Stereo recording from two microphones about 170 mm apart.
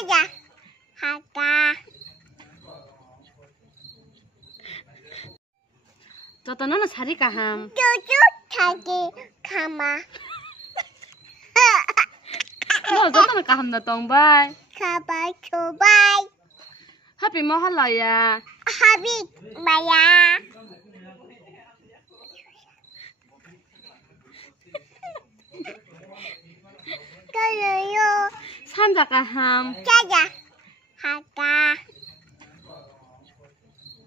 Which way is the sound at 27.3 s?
5° left (ahead or behind).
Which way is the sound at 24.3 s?
35° left (ahead or behind).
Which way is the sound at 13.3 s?
25° left (ahead or behind).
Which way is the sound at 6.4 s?
30° left (ahead or behind).